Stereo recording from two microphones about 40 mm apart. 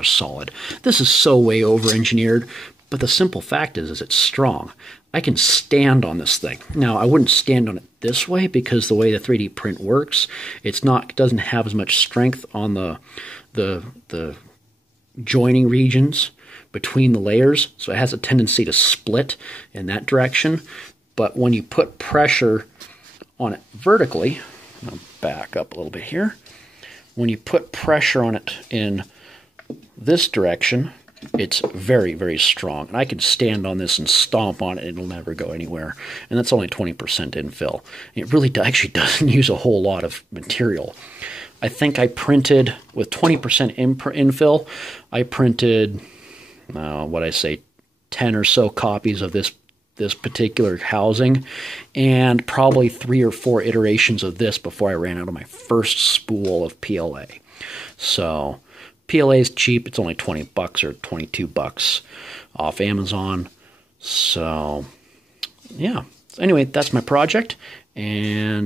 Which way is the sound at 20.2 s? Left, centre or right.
Centre.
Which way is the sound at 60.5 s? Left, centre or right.
Right.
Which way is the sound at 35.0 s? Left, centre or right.
Centre.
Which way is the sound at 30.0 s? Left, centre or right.
Centre.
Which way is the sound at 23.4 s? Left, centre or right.
Left.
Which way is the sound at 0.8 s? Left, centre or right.
Centre.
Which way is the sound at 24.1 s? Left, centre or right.
Left.